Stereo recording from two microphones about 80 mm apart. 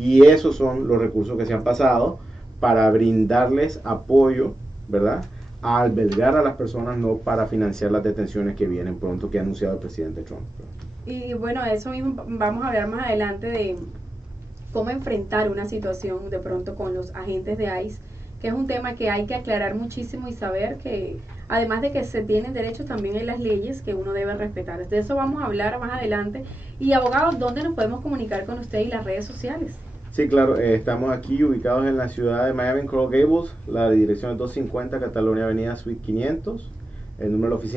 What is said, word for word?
Y esos son los recursos que se han pasado para brindarles apoyo, ¿verdad?, a albergar a las personas, no para financiar las detenciones que vienen pronto, que ha anunciado el presidente Trump. Y bueno, eso mismo vamos a hablar más adelante de cómo enfrentar una situación de pronto con los agentes de I C E, que es un tema que hay que aclarar muchísimo y saber que además de que se tienen derechos, también hay las leyes que uno debe respetar. De eso vamos a hablar más adelante. Y abogados, ¿dónde nos podemos comunicar con usted y las redes sociales? Sí, claro, eh, estamos aquí ubicados en la ciudad de Miami, en Coral Gables. La dirección es doscientos cincuenta Catalonia Avenida Suite quinientos. El número de la oficina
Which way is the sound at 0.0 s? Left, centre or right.
Centre.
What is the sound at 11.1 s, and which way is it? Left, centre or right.
A woman's voice, right.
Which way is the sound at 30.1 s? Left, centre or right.
Centre.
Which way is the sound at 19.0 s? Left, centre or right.
Right.